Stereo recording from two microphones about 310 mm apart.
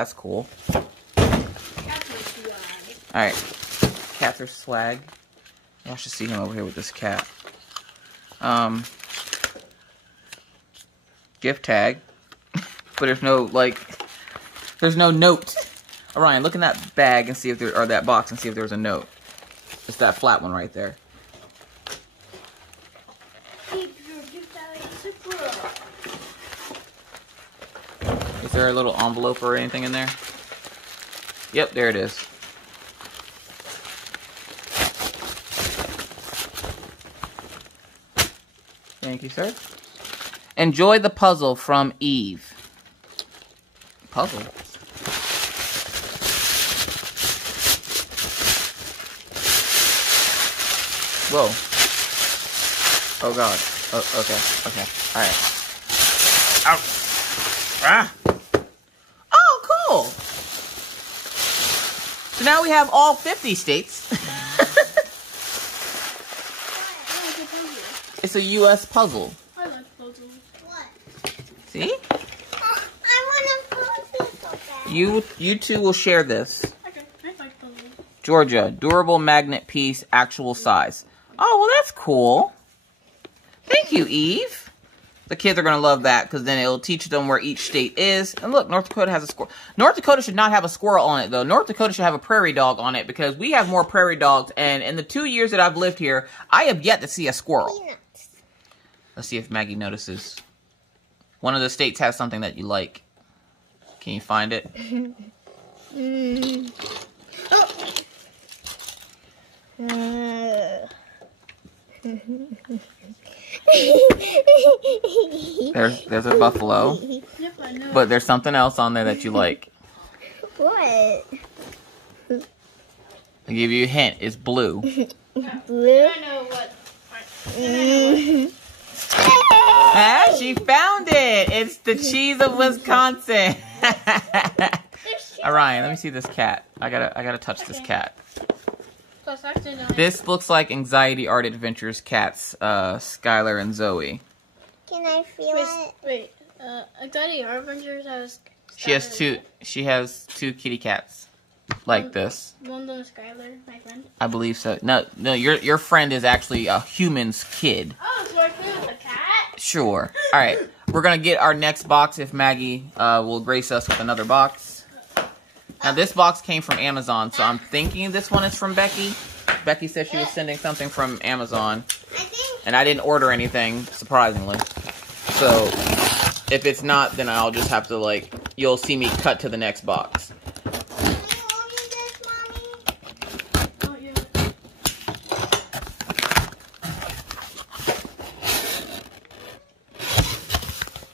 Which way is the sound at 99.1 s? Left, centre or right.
Centre.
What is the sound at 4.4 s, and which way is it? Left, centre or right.
Speech, centre.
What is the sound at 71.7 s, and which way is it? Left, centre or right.
Speech, centre.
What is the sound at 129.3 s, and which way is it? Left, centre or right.
Neigh, right.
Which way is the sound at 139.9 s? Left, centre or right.
Centre.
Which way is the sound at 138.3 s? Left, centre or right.
Right.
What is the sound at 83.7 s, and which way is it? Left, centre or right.
Speech, centre.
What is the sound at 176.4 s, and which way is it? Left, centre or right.
Speech, centre.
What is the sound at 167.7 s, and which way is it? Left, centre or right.
Speech, centre.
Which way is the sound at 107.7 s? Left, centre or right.
Centre.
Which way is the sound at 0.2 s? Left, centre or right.
Centre.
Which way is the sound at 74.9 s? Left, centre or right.
Centre.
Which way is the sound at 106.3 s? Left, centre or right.
Centre.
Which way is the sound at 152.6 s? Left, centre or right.
Centre.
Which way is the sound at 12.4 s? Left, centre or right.
Centre.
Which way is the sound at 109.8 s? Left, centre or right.
Right.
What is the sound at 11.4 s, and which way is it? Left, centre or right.
Speech, centre.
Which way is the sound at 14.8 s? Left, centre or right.
Centre.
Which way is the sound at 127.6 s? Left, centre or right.
Right.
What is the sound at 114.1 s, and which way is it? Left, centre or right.
Speech, right.